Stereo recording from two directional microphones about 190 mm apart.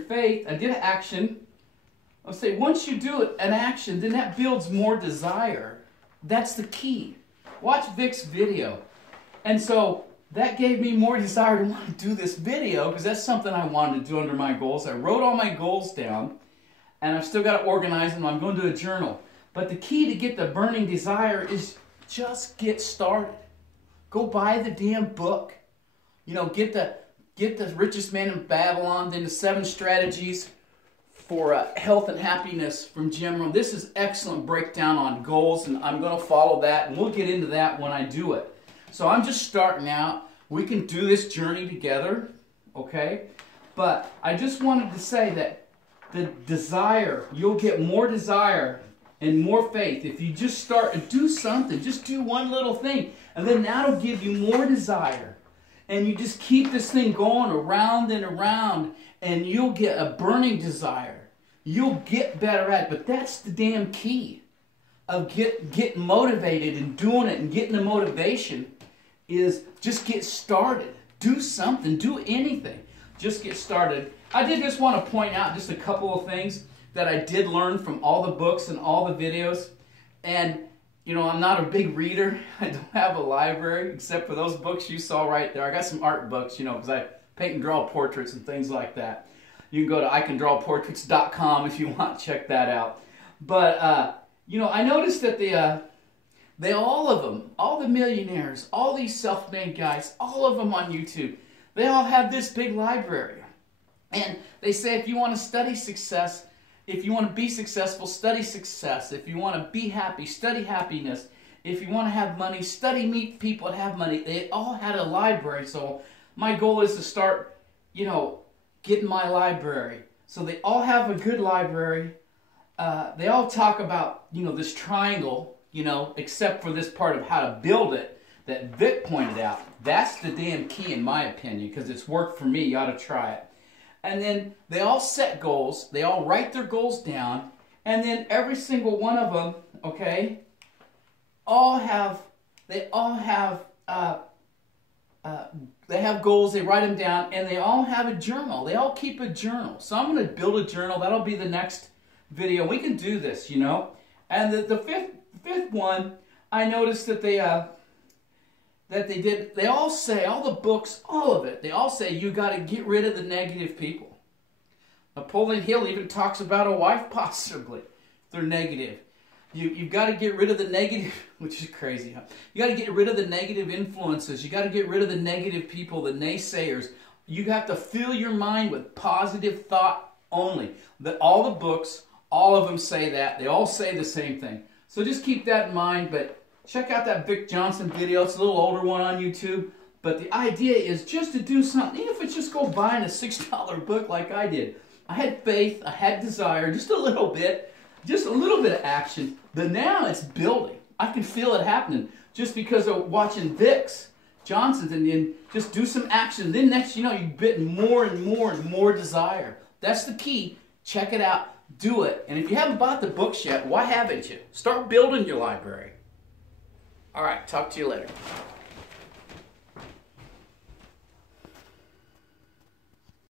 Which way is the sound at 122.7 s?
15° right (ahead or behind).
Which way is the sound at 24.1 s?
15° right (ahead or behind).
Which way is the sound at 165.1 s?
20° right (ahead or behind).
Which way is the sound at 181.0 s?
15° right (ahead or behind).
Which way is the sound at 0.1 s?
15° right (ahead or behind).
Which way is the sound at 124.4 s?
15° right (ahead or behind).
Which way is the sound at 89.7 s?
15° right (ahead or behind).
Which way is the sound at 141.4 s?
15° right (ahead or behind).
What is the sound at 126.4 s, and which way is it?
Speech, 15° right (ahead or behind).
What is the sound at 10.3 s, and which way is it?
Speech, 15° right (ahead or behind).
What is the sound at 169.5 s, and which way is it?
Speech, 20° right (ahead or behind).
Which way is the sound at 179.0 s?
15° right (ahead or behind).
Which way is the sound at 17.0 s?
15° right (ahead or behind).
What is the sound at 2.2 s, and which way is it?
Speech, 15° right (ahead or behind).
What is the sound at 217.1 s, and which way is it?
Speech, 10° right (ahead or behind).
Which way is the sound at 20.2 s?
15° right (ahead or behind).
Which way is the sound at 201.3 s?
15° right (ahead or behind).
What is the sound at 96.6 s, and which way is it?
A woman's voice, 20° right (ahead or behind).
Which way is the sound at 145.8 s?
20° right (ahead or behind).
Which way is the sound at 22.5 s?
15° right (ahead or behind).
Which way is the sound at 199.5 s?
15° right (ahead or behind).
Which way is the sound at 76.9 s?
20° right (ahead or behind).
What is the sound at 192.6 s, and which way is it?
Speech, 15° right (ahead or behind).